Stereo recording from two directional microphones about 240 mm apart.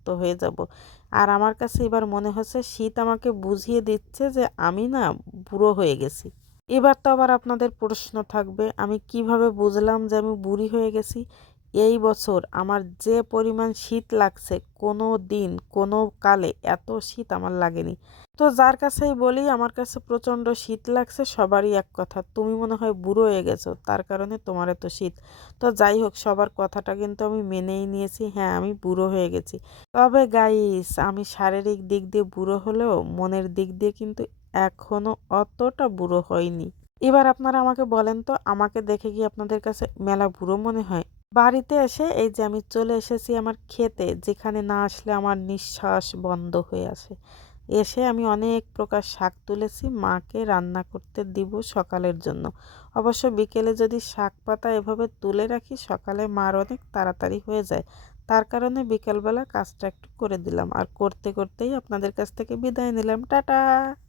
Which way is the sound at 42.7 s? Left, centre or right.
Left.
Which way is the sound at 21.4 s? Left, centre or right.
Left.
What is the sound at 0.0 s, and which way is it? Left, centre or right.
Speech, left.